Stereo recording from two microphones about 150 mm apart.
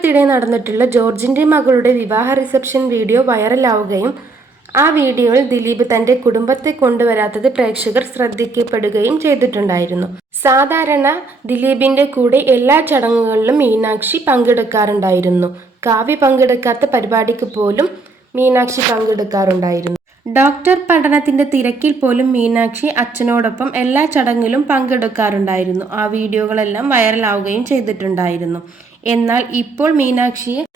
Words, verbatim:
ത്തിടെ നടന്നിട്ടുള്ള ജോർജിൻ്റെ മകളുടെ വിവാഹ റിസപ്ഷൻ വീഡിയോ വൈറലാവുകയും ആ വീഡിയോയിൽ ദിലീപ് തന്റെ കുടുംബത്തെ കൊണ്ടുവരാത്തത് പ്രേക്ഷകർ ശ്രദ്ധിക്കപ്പെടുകയും ചെയ്തിട്ടുണ്ടായിരുന്നു. സാധാരണ ദിലീപിന്റെ കൂടെ എല്ലാ ചടങ്ങുകളിലും മീനാക്ഷി പങ്കെടുക്കാറുണ്ടായിരുന്നു. കാവ്യ പങ്കെടുക്കാത്ത പരിപാടിക്ക് പോലും മീനാക്ഷി പങ്കെടുക്കാറുണ്ടായിരുന്നു. ഡോക്ടർ പഠനത്തിന്റെ തിരക്കിൽ പോലും മീനാക്ഷി അച്ഛനോടൊപ്പം എല്ലാ ചടങ്ങിലും പങ്കെടുക്കാറുണ്ടായിരുന്നു. ആ വീഡിയോകളെല്ലാം വൈറലാവുകയും ചെയ്തിട്ടുണ്ടായിരുന്നു. എന്നാൽ ഇപ്പോൾ മീനാക്ഷിയെ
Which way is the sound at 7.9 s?
15° right (ahead or behind).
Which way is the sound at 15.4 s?
15° right (ahead or behind).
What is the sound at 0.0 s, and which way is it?
A woman's voice, 15° right (ahead or behind).